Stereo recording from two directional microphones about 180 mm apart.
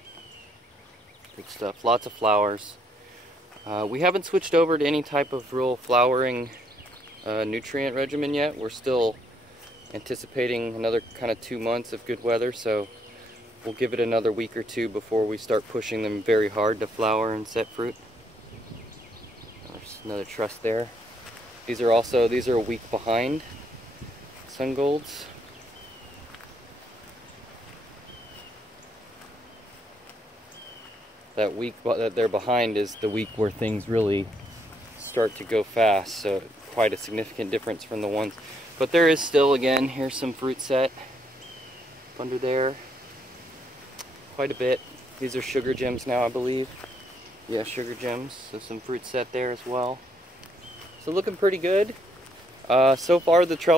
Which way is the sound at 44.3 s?
55° right (ahead or behind).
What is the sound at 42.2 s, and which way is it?
Speech, 35° right (ahead or behind).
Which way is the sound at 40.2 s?
35° right (ahead or behind).